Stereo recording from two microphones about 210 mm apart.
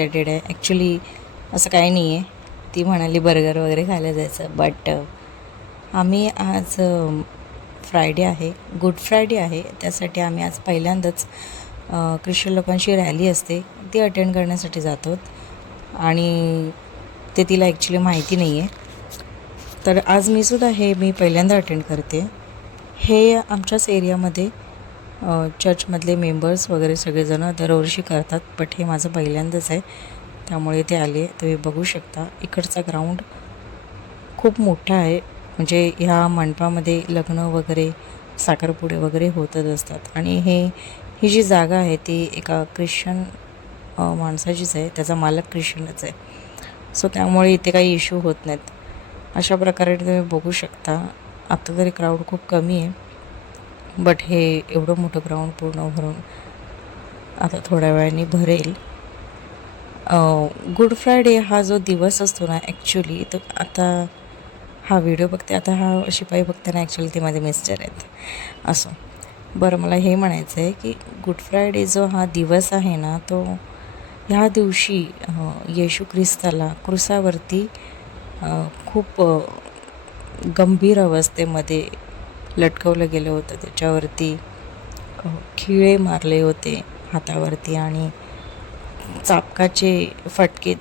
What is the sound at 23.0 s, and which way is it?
Speech, 40° left (ahead or behind).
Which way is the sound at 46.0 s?
50° left (ahead or behind).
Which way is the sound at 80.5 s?
50° left (ahead or behind).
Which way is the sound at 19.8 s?
45° left (ahead or behind).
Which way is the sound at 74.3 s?
50° left (ahead or behind).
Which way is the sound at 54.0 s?
50° left (ahead or behind).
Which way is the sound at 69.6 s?
45° left (ahead or behind).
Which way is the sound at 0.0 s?
45° left (ahead or behind).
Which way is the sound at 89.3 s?
50° left (ahead or behind).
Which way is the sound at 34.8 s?
45° left (ahead or behind).